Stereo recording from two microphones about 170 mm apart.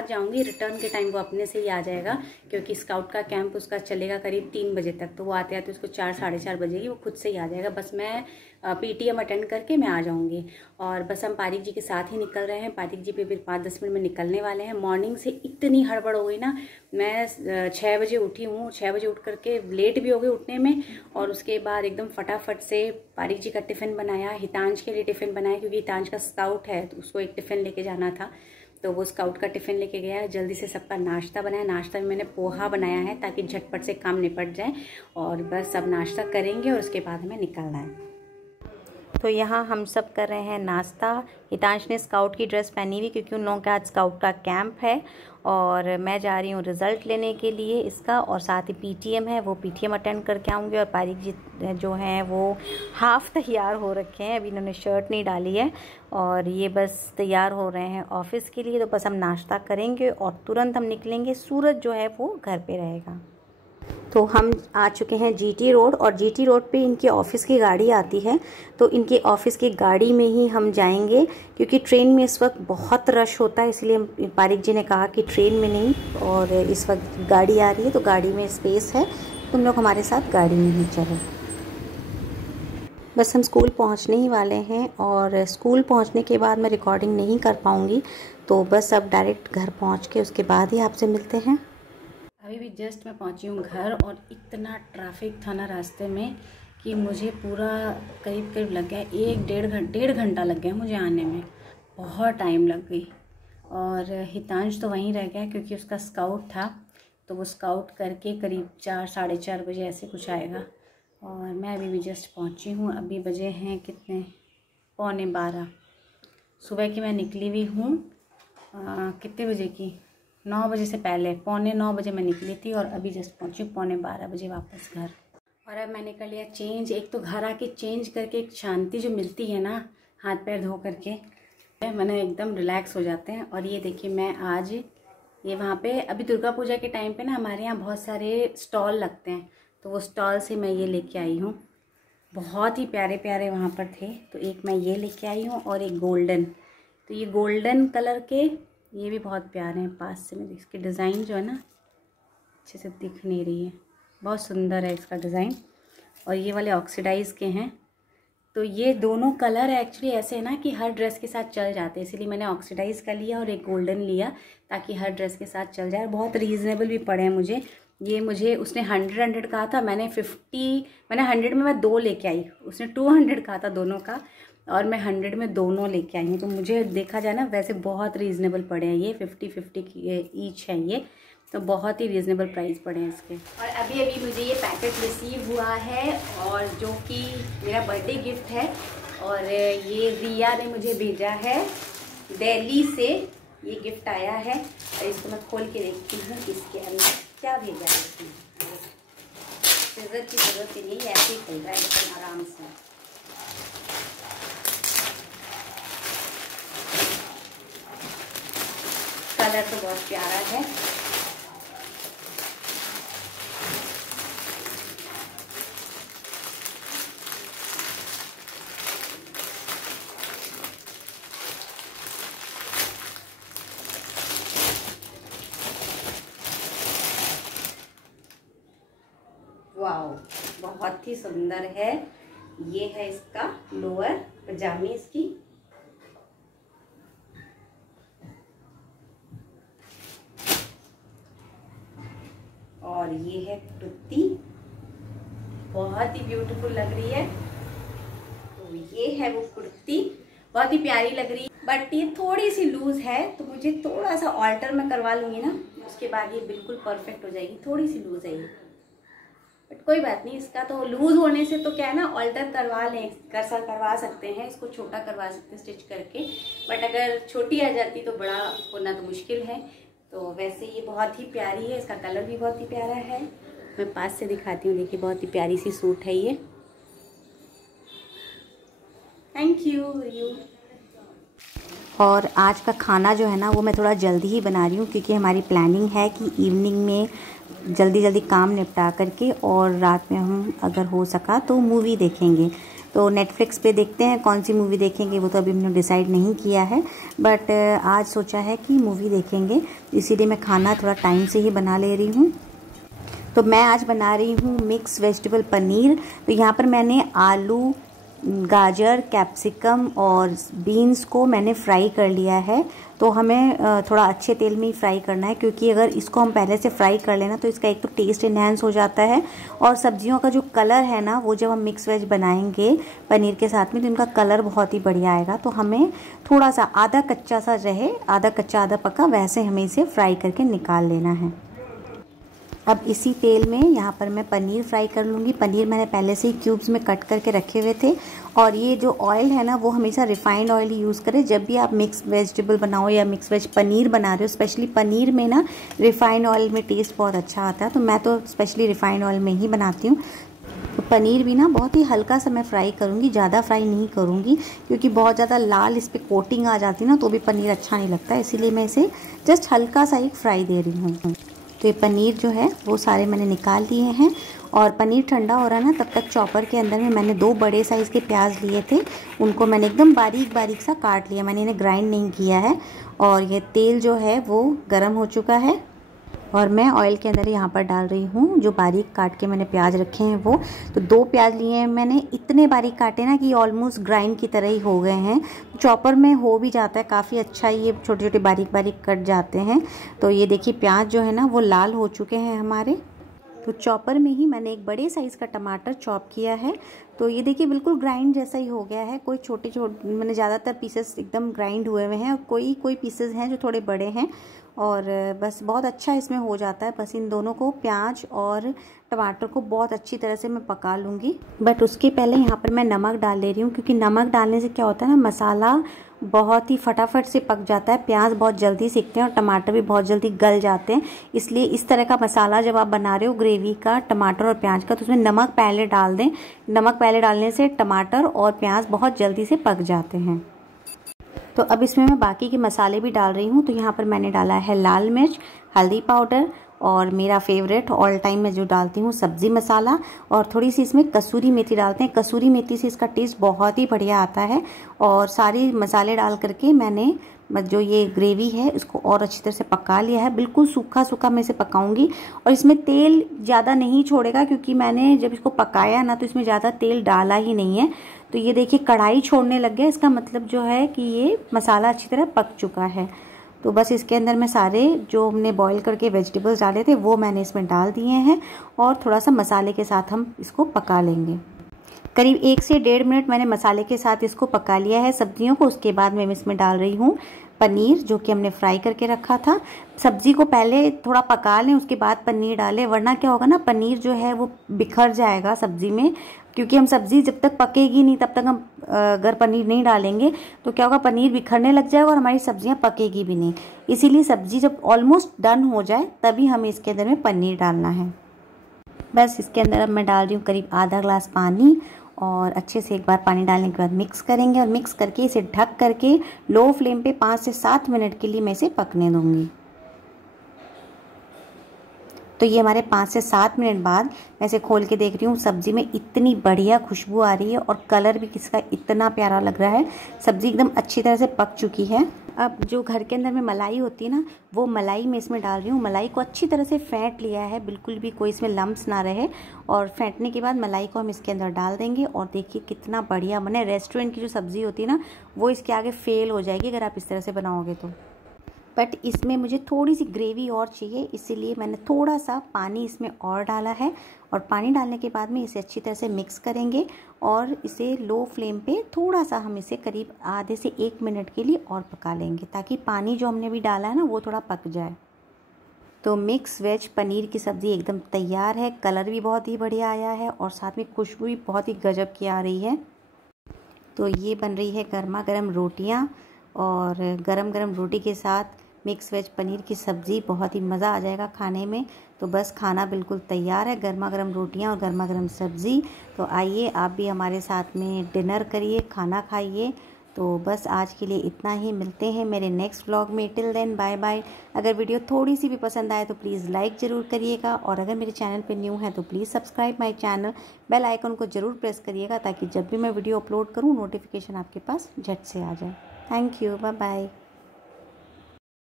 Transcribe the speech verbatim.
जाऊंगी, रिटर्न के टाइम वो अपने से ही आ जाएगा, क्योंकि स्काउट का कैंप उसका चलेगा करीब तीन बजे तक, तो वो आते आते उसको चार साढ़े चार बजे ही वो खुद से ही आ जाएगा। बस मैं पीटीएम अटेंड करके मैं आ जाऊंगी। और बस हम पारिक जी के साथ ही निकल रहे हैं। पारिक जी पे फिर पाँच दस मिनट में निकलने वाले हैं। मॉर्निंग से इतनी हड़बड़ हो गई ना, मैं छः बजे उठी हूँ, छः बजे उठ करके लेट भी हो गई उठने में, और उसके बाद एकदम फटाफट से पारिक जी का टिफ़िन बनाया, हितांश के लिए टिफ़िन बनाया, क्योंकि हितांश का स्काउट है तो उसको एक टिफ़िन लेके जाना था, तो वो स्काउट का टिफ़िन लेके गया। जल्दी से सबका नाश्ता बनाया। नाश्ता में मैंने पोहा बनाया है ताकि झटपट से काम निपट जाए, और बस सब नाश्ता करेंगे और उसके बाद हमें निकलना है। तो यहाँ हम सब कर रहे हैं नाश्ता। हितांश ने स्काउट की ड्रेस पहनी हुई क्योंकि उन लोगों का आज स्काउट का कैंप है, और मैं जा रही हूँ रिज़ल्ट लेने के लिए इसका, और साथ ही पीटीएम है, वो पीटीएम अटेंड करके आऊँगी। और पारिक जी जो हैं वो हाफ़ तैयार हो रखे हैं, अभी इन्होंने शर्ट नहीं डाली है, और ये बस तैयार हो रहे हैं ऑफिस के लिए। तो बस हम नाश्ता करेंगे और तुरंत हम निकलेंगे। सूरज जो है वो घर पे रहेगा। तो हम आ चुके हैं जीटी रोड, और जीटी रोड पे इनके ऑफ़िस की गाड़ी आती है, तो इनके ऑफ़िस की गाड़ी में ही हम जाएंगे, क्योंकि ट्रेन में इस वक्त बहुत रश होता है, इसलिए पारिक जी ने कहा कि ट्रेन में नहीं, और इस वक्त गाड़ी आ रही है तो गाड़ी में स्पेस है, तुम लोग हमारे साथ गाड़ी में ही चलो। बस हम स्कूल पहुंचने ही वाले हैं, और स्कूल पहुंचने के बाद मैं रिकॉर्डिंग नहीं कर पाऊँगी, तो बस अब डायरेक्ट घर पहुँच के उसके बाद ही आपसे मिलते हैं। अभी भी जस्ट मैं पहुंची हूँ घर, और इतना ट्रैफिक था ना रास्ते में कि मुझे पूरा करीब करीब लग गया एक डेढ़ घंटा डेढ़ घंटा लग गया मुझे आने में, बहुत टाइम लग गई। और हितांश तो वहीं रह गया क्योंकि उसका स्काउट था, तो वो स्काउट करके करीब चार साढ़े चार बजे ऐसे कुछ आएगा। और मैं अभी भी जस्ट पहुँची हूँ। अभी बजे हैं कितने, पौने बारह। सुबह की मैं निकली हुई हूँ, कितने बजे की, नौ बजे से पहले, पौने नौ बजे मैं निकली थी, और अभी जस्ट पहुंची पौने बारह बजे वापस घर। और अब मैंने कर लिया चेंज। एक तो घर आके चेंज करके एक शांति जो मिलती है ना, हाथ पैर धो करके मैंने एकदम रिलैक्स हो जाते हैं। और ये देखिए मैं आज ये वहाँ पे, अभी दुर्गा पूजा के टाइम पे ना हमारे यहाँ बहुत सारे स्टॉल लगते हैं, तो वो स्टॉल से मैं ये लेके आई हूँ। बहुत ही प्यारे प्यारे वहाँ पर थे, तो एक मैं ये लेके आई हूँ, और एक गोल्डन, तो ये गोल्डन कलर के ये भी बहुत प्यारे हैं। पास से मैं इसकी डिज़ाइन जो है ना अच्छे से दिख नहीं रही है, बहुत सुंदर है इसका डिज़ाइन। और ये वाले ऑक्सीडाइज़ के हैं, तो ये दोनों कलर एक्चुअली ऐसे है ना कि हर ड्रेस के साथ चल जाते हैं, इसलिए मैंने ऑक्सीडाइज का लिया और एक गोल्डन लिया ताकि हर ड्रेस के साथ चल जाए। बहुत रीज़नेबल भी पड़े हैं मुझे ये। मुझे उसने हंड्रेड हंड्रेड कहा था, मैंने फिफ्टी मैंने हंड्रेड में मैं दो लेके आई, उसने टू हंड्रेड कहा था दोनों का और मैं हंड्रेड में दोनों लेके आई हूँ। तो मुझे देखा जाए ना वैसे बहुत रीज़नेबल पड़े हैं ये, फिफ्टी फिफ्टी ईच है ये, तो बहुत ही रीज़नेबल प्राइस पड़े हैं इसके। और अभी अभी मुझे ये पैकेट रिसीव हुआ है और जो कि मेरा बर्थडे गिफ्ट है और ये रिया ने मुझे भेजा है दिल्ली से, ये गिफ्ट आया है और इसको मैं खोल के देखती हूँ इसके अंदर क्या भेजा है इसमें। जरूरत की ज़रूरत ही नहीं, ऐसे ही खुल रहा है एकदम आराम से। कलर तो बहुत प्यारा है। वाओ, बहुत ही सुंदर है। ये है इसका लोअर पजामी इसकी, और ये है कुर्ती, बहुत ही ब्यूटीफुल लग रही है। तो ये है वो कुर्ती, बहुत ही प्यारी लग रही है, बट ये थोड़ी सी लूज है तो मुझे थोड़ा सा ऑल्टर में करवा लूँगी ना, उसके बाद ये बिल्कुल परफेक्ट हो जाएगी। थोड़ी सी लूज है ये, बट कोई बात नहीं, इसका तो लूज होने से तो क्या है ना, ऑल्टर करवा लें, कर सक करवा सकते हैं, इसको छोटा करवा सकते हैं स्टिच करके। बट अगर छोटी आ जाती तो बड़ा होना तो मुश्किल है। तो वैसे ये बहुत ही प्यारी है, इसका कलर भी बहुत ही प्यारा है। मैं पास से दिखाती हूँ, देखिए बहुत ही प्यारी सी सूट है ये। थैंक यू यू और आज का खाना जो है ना वो मैं थोड़ा जल्दी ही बना रही हूँ, क्योंकि हमारी प्लानिंग है कि इवनिंग में जल्दी जल्दी काम निपटा करके और रात में हम अगर हो सका तो मूवी देखेंगे। तो नेटफ्लिक्स पे देखते हैं कौन सी मूवी देखेंगे, वो तो अभी हमने डिसाइड नहीं किया है, बट आज सोचा है कि मूवी देखेंगे, इसीलिए मैं खाना थोड़ा टाइम से ही बना ले रही हूँ। तो मैं आज बना रही हूँ मिक्स वेजिटेबल पनीर। तो यहाँ पर मैंने आलू, गाजर, कैप्सिकम और बीन्स को मैंने फ्राई कर लिया है। तो हमें थोड़ा अच्छे तेल में ही फ्राई करना है, क्योंकि अगर इसको हम पहले से फ्राई कर लेना तो इसका एक तो टेस्ट इन्हेंस हो जाता है, और सब्जियों का जो कलर है ना, वो जब हम मिक्स वेज बनाएंगे पनीर के साथ में तो इनका कलर बहुत ही बढ़िया आएगा। तो हमें थोड़ा सा आधा कच्चा सा रहे, आधा कच्चा आधा पका, वैसे हमें इसे फ्राई करके निकाल लेना है। अब इसी तेल में यहाँ पर मैं पनीर फ्राई कर लूँगी। पनीर मैंने पहले से ही क्यूब्स में कट करके रखे हुए थे, और ये जो ऑयल है ना, वो हमेशा रिफाइंड ऑयल ही यूज़ करें जब भी आप मिक्स वेजिटेबल बनाओ या मिक्स वेज पनीर बना रहे हो। स्पेशली पनीर में ना रिफाइंड ऑयल में टेस्ट बहुत अच्छा आता है, तो मैं तो स्पेशली रिफाइंड ऑयल में ही बनाती हूँ। तो पनीर भी ना बहुत ही हल्का सा मैं फ्राई करूँगी, ज़्यादा फ्राई नहीं करूँगी, क्योंकि बहुत ज़्यादा लाल इस पर कोटिंग आ जाती ना तो भी पनीर अच्छा नहीं लगता, इसीलिए मैं इसे जस्ट हल्का सा एक फ्राई दे रही हूँ। तो ये पनीर जो है वो सारे मैंने निकाल लिए हैं, और पनीर ठंडा हो रहा है ना, तब तक चॉपर के अंदर में मैंने दो बड़े साइज़ के प्याज लिए थे, उनको मैंने एकदम बारीक बारीक सा काट लिया। मैंने इन्हें ग्राइंड नहीं किया है। और ये तेल जो है वो गर्म हो चुका है, और मैं ऑयल के अंदर यहाँ पर डाल रही हूँ जो बारीक काट के मैंने प्याज रखे हैं वो। तो दो प्याज लिए हैं मैंने, इतने बारीक काटे ना कि ऑलमोस्ट ग्राइंड की तरह ही हो गए हैं। चॉपर में हो भी जाता है काफ़ी अच्छा, ये छोटे छोटे बारीक बारीक कट जाते हैं। तो ये देखिए प्याज जो है ना वो लाल हो चुके हैं हमारे। तो चॉपर में ही मैंने एक बड़े साइज़ का टमाटर चॉप किया है। तो ये देखिए बिल्कुल ग्राइंड जैसा ही हो गया है। कोई छोटे छोटे मैंने ज़्यादातर पीसेस एकदम ग्राइंड हुए हुए हैं, और कोई कोई पीसेस हैं जो थोड़े बड़े हैं, और बस बहुत अच्छा इसमें हो जाता है। बस इन दोनों को, प्याज और टमाटर को बहुत अच्छी तरह से मैं पका लूँगी। बट उसके पहले यहाँ पर मैं नमक डाल ले रही हूँ, क्योंकि नमक डालने से क्या होता है ना, मसाला बहुत ही फटाफट से पक जाता है, प्याज बहुत जल्दी सिकते हैं और टमाटर भी बहुत जल्दी गल जाते हैं। इसलिए इस तरह का मसाला जब आप बना रहे हो ग्रेवी का, टमाटर और प्याज का, तो उसमें नमक पहले डाल दें। नमक पहले डालने से टमाटर और प्याज बहुत जल्दी से पक जाते हैं। तो अब इसमें मैं बाकी के मसाले भी डाल रही हूँ। तो यहाँ पर मैंने डाला है लाल मिर्च, हल्दी पाउडर, और मेरा फेवरेट ऑल टाइम में जो डालती हूँ सब्ज़ी मसाला, और थोड़ी सी इसमें कसूरी मेथी डालते हैं। कसूरी मेथी से इसका टेस्ट बहुत ही बढ़िया आता है। और सारी मसाले डाल करके मैंने जो ये ग्रेवी है इसको और अच्छी तरह से पका लिया है। बिल्कुल सूखा सूखा मैं इसे पकाऊंगी, और इसमें तेल ज़्यादा नहीं छोड़ेगा, क्योंकि मैंने जब इसको पकाया ना तो इसमें ज़्यादा तेल डाला ही नहीं है। तो ये देखिए कढ़ाई छोड़ने लग गया, इसका मतलब जो है कि ये मसाला अच्छी तरह पक चुका है। तो बस इसके अंदर मैं सारे जो हमने बॉईल करके वेजिटेबल्स डाले थे वो मैंने इसमें डाल दिए हैं, और थोड़ा सा मसाले के साथ हम इसको पका लेंगे। करीब एक से डेढ़ मिनट मैंने मसाले के साथ इसको पका लिया है सब्जियों को। उसके बाद मैं इसमें डाल रही हूँ पनीर, जो कि हमने फ्राई करके रखा था। सब्जी को पहले थोड़ा पका लें, उसके बाद पनीर डालें, वरना क्या होगा ना, पनीर जो है वो बिखर जाएगा सब्जी में। क्योंकि हम सब्जी जब तक पकेगी नहीं तब तक हम अगर पनीर नहीं डालेंगे तो क्या होगा, पनीर बिखरने लग जाएगा और हमारी सब्जियां पकेगी भी नहीं। इसीलिए सब्जी जब ऑलमोस्ट डन हो जाए तभी हमें इसके अंदर में पनीर डालना है। बस इसके अंदर अब मैं डाल रही हूँ करीब आधा ग्लास पानी, और अच्छे से एक बार पानी डालने के बाद मिक्स करेंगे, और मिक्स करके इसे ढक करके लो फ्लेम पे पाँच से सात मिनट के लिए मैं इसे पकने दूँगी। तो ये हमारे पाँच से सात मिनट बाद मैं इसे खोल के देख रही हूँ। सब्ज़ी में इतनी बढ़िया खुशबू आ रही है, और कलर भी इसका इतना प्यारा लग रहा है। सब्ज़ी एकदम अच्छी तरह से पक चुकी है। अब जो घर के अंदर में मलाई होती है ना, वो मलाई मैं इसमें डाल रही हूँ। मलाई को अच्छी तरह से फेंट लिया है, बिल्कुल भी कोई इसमें लम्स ना रहे। और फेंटने के बाद मलाई को हम इसके अंदर डाल देंगे, और देखिए कितना बढ़िया बने। रेस्टोरेंट की जो सब्ज़ी होती है ना, वो इसके आगे फेल हो जाएगी अगर आप इस तरह से बनाओगे तो। बट इसमें मुझे थोड़ी सी ग्रेवी और चाहिए, इसीलिए मैंने थोड़ा सा पानी इसमें और डाला है। और पानी डालने के बाद में इसे अच्छी तरह से मिक्स करेंगे, और इसे लो फ्लेम पे थोड़ा सा हम इसे करीब आधे से एक मिनट के लिए और पका लेंगे, ताकि पानी जो हमने भी डाला है ना वो थोड़ा पक जाए। तो मिक्स वेज पनीर की सब्ज़ी एकदम तैयार है। कलर भी बहुत ही बढ़िया आया है, और साथ में खुशबू भी बहुत ही गजब की आ रही है। तो ये बन रही है गर्मा गर्म रोटियाँ, और गरम गरम रोटी के साथ मिक्स वेज पनीर की सब्ज़ी, बहुत ही मज़ा आ जाएगा खाने में। तो बस खाना बिल्कुल तैयार है, गर्मा गर्म रोटियां और गर्मा गर्म सब्ज़ी। तो आइए आप भी हमारे साथ में डिनर करिए, खाना खाइए। तो बस आज के लिए इतना ही, मिलते हैं मेरे नेक्स्ट व्लॉग में। Till then bye bye. अगर वीडियो थोड़ी सी भी पसंद आए तो प्लीज़ लाइक ज़रूर करिएगा, और अगर मेरे चैनल पे न्यू है तो please subscribe my channel. Bell icon को ज़रूर प्रेस करिएगा, ताकि जब भी मैं वीडियो अपलोड करूँ नोटिफिकेशन आपके पास झट से आ जाए। Thank you, bye bye.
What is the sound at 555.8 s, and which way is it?
A woman's voice, 20° right (ahead or behind).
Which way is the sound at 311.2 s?
15° right (ahead or behind).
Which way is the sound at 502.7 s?
15° right (ahead or behind).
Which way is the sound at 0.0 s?
5° left (ahead or behind).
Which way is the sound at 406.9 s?
15° right (ahead or behind).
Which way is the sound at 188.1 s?
Centre (ahead or behind).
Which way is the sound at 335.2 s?
20° right (ahead or behind).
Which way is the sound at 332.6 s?
25° right (ahead or behind).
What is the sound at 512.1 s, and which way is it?
A woman's voice, 20° right (ahead or behind).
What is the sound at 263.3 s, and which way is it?
A woman's voice, 5° left (ahead or behind).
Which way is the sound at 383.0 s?
15° right (ahead or behind).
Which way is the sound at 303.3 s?
20° right (ahead or behind).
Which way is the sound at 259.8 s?
5° left (ahead or behind).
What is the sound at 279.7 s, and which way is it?
A woman's voice, 5° left (ahead or behind).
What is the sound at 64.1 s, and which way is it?
A woman's voice, 25° right (ahead or behind).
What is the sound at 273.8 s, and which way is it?
A woman's voice, centre (ahead or behind).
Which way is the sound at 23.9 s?
5° left (ahead or behind).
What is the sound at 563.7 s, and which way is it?
A woman's voice, 20° right (ahead or behind).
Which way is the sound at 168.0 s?
5° left (ahead or behind).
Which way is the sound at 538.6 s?
15° right (ahead or behind).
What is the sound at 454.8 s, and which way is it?
A woman's voice, 10° right (ahead or behind).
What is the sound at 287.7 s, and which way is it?
A woman's voice, 15° right (ahead or behind).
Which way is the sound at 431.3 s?
15° right (ahead or behind).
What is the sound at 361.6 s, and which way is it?
A woman's voice, 25° right (ahead or behind).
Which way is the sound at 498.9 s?
15° right (ahead or behind).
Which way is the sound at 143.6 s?
Centre (ahead or behind).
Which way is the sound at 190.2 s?
10° left (ahead or behind).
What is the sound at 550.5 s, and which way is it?
A woman's voice, 10° right (ahead or behind).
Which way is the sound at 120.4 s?
10° left (ahead or behind).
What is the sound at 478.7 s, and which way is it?
A woman's voice, 15° right (ahead or behind).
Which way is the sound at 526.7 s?
10° right (ahead or behind).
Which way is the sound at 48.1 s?
5° right (ahead or behind).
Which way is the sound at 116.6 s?
5° left (ahead or behind).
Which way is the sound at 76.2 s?
30° right (ahead or behind).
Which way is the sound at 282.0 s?
20° right (ahead or behind).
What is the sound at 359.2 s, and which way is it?
A woman's voice, 20° right (ahead or behind).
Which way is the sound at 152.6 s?
Centre (ahead or behind).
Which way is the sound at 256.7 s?
5° left (ahead or behind).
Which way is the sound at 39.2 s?
15° right (ahead or behind).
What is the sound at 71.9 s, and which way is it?
A woman's voice, 15° right (ahead or behind).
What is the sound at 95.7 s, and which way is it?
A woman's voice, 5° left (ahead or behind).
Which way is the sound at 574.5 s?
20° right (ahead or behind).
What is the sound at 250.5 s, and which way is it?
A woman's voice, centre (ahead or behind).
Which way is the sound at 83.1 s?
20° right (ahead or behind).